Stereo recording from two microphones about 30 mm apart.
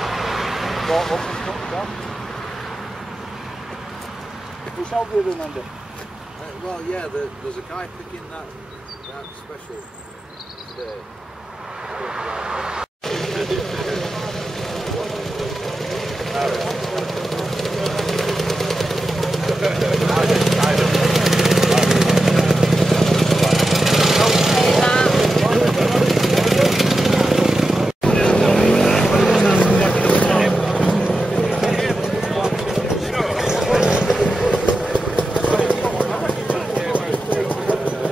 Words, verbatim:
Well, open it up. Which out the other end? Uh, well, yeah, the, there's a guy picking that, that special today.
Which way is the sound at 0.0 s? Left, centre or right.
Centre.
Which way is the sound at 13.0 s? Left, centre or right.
Centre.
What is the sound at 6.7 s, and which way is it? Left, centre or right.
Speech, left.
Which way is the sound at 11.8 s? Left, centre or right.
Right.